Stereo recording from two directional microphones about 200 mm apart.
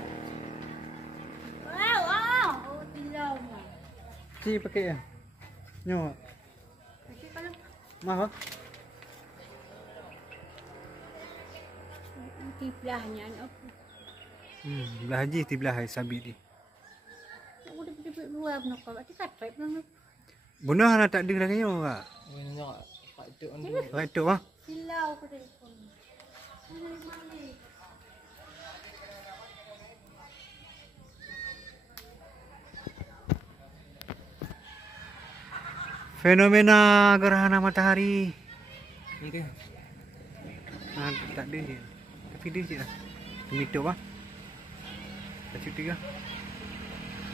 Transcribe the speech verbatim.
Si pakai ya? Nyawa. Mahal? Tibelahnya apa? Hmm, belah haji tibelah hai sabi di. Udah gede luar nak kau, tapi kat pipe nak. Bunah nak tak dengar ni orang. Bunah, pak itu on. Pak itu ah. Silau pada telefon. Fenomena gerhana matahari. Okey. Ah, tak ada dia. Tapi dia je lah. Meter apa? Dah cuti ke?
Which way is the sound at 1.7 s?
10° left (ahead or behind).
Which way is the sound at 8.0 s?
10° left (ahead or behind).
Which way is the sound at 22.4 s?
25° left (ahead or behind).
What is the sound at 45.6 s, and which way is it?
A child's voice, 5° right (ahead or behind).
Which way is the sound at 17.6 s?
5° right (ahead or behind).